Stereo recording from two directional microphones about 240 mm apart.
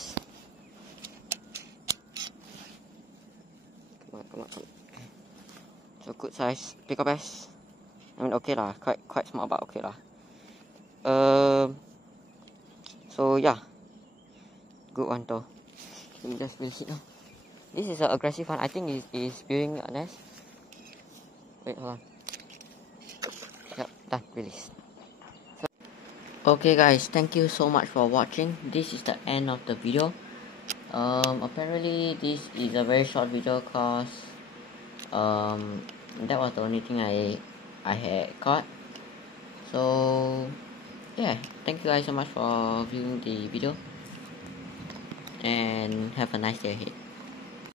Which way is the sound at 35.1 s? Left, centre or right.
Left.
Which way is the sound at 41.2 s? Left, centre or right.
Left.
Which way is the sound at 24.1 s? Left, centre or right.
Centre.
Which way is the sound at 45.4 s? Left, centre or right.
Left.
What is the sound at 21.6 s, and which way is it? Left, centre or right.
Speech, centre.